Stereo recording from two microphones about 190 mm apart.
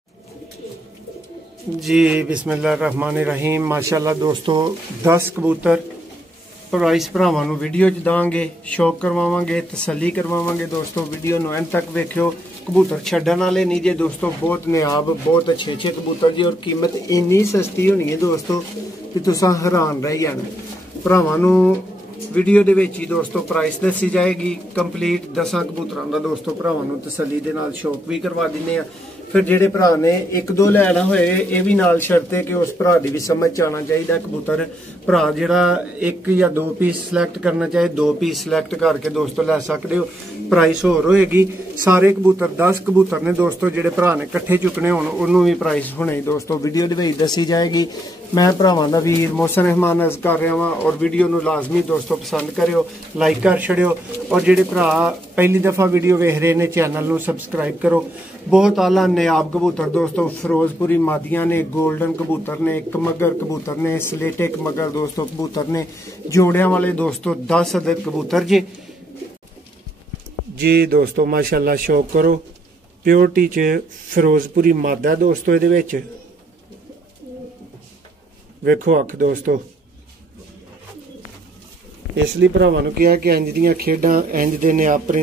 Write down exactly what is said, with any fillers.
जी बिस्मिल्लाहिर्रहमानिर्रहीम। माशाल्लाह दोस्तों दस कबूतर प्राइस भरावां नूं वीडियो च दांगे, शौक करवावांगे, तसल्ली करवावांगे। दोस्तों वीडियो नूं एंड तक वेखियो। कबूतर छड्डण वाले नहीं जे दोस्तों, बहुत नियाब बहुत अच्छे अच्छे कबूतर जी, और कीमत इन्नी सस्ती होनी है दोस्तों कि तुसां हैरान रह जाना। भरावां नूं वीडियो दे विच ही दोस्तों प्राइस दसी जाएगी कंप्लीट दसां कबूतरां दा। दोस्तों भरावां नूं तसल्ली दे नाल शौक भी करवा दिंदे आ। फिर जेडे भरा ने एक दो लैना होए ये भी नाल शर्त है कि उस भरा दी भी समझ आना चाहिए। कबूतर भरा जेड़ा एक या दो पीस सिलेक्ट करना चाहे दो पीस सिलेक्ट करके दोस्तों लै सकते हो। प्राइस होर होएगी। सारे कबूतर दस कबूतर ने दोस्तों जेडे भरा ने कट्ठे चुकने होण उन्होंने भी प्राइस होने दोस्तों वीडियो दे विच दसी जाएगी। मैं भरावां दा वीर मोहसिन रहमान अर्ज कर रहा वां, और वीडियो नूं लाजमी दोस्तों पसंद करियो, लाइक कर छड़ियो, और जेडे भरा पहली दफा वीडियो वेख रहे ने चैनल नूं सबसक्राइब करो। बहुत आला नियाब कबूतर दोस्तों फिरोजपुरी मादियां ने, गोल्डन कबूतर ने, कमगर कबूतर ने, स्लेटे कमगर दोस्तों कबूतर ने, जोड़ियां वाले दोस्तों दस अदद कबूतर जी जी दोस्तों माशाल्लाह शौक करो। प्योरिटी च फिरोजपुरी मादा दोस्तों इहदे विच वेखो अख दोस्तों। इसलिए भरावां नूं कहा कि इंज दियां खेडां इंज दे नियाब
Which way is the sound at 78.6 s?
50° right (ahead or behind).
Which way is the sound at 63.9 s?
10° left (ahead or behind).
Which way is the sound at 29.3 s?
10° left (ahead or behind).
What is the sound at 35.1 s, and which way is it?
A man's voice, centre (ahead or behind).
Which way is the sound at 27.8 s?
Centre (ahead or behind).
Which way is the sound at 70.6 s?
55° right (ahead or behind).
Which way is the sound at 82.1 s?
70° right (ahead or behind).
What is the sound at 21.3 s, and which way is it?
A man's voice, 5° left (ahead or behind).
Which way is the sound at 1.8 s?
Centre (ahead or behind).